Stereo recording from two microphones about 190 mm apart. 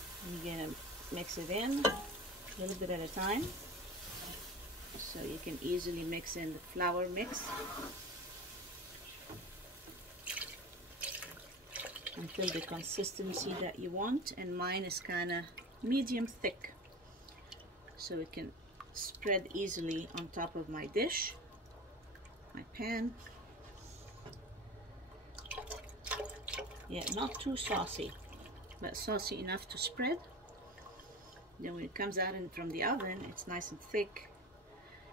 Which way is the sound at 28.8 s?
50° right (ahead or behind).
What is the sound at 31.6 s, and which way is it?
Speech, 50° right (ahead or behind).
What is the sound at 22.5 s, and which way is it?
Speech, 50° right (ahead or behind).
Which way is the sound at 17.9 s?
55° right (ahead or behind).